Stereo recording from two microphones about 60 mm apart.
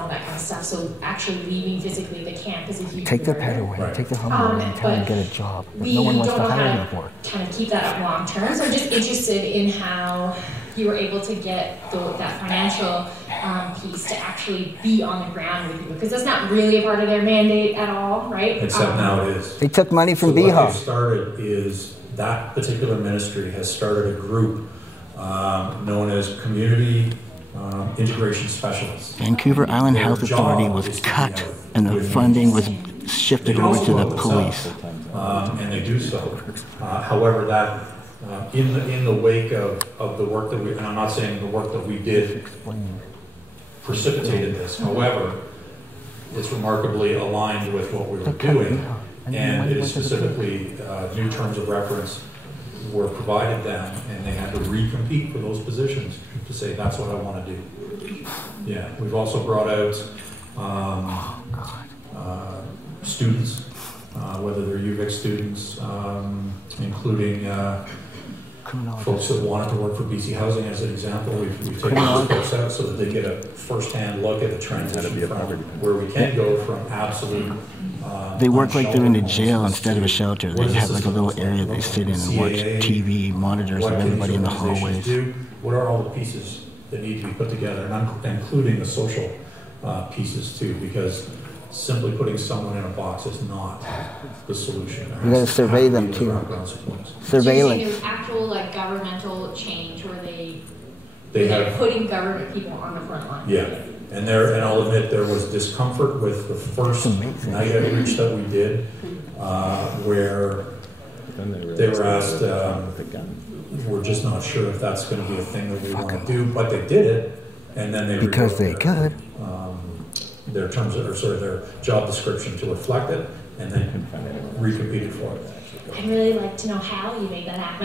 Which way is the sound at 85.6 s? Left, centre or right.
Centre.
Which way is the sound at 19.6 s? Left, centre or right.
Left.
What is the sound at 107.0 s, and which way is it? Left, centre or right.
A man's voice, left.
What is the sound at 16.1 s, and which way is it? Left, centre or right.
A woman's voice, right.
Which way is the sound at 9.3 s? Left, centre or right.
Right.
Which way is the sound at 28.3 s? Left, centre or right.
Centre.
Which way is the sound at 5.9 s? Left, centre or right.
Left.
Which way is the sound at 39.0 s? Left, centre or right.
Right.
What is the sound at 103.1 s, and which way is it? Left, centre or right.
Speech, right.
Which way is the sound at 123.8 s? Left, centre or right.
Right.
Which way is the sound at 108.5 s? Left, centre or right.
Right.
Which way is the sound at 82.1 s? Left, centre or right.
Centre.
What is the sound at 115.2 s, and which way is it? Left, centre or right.
A man's voice, left.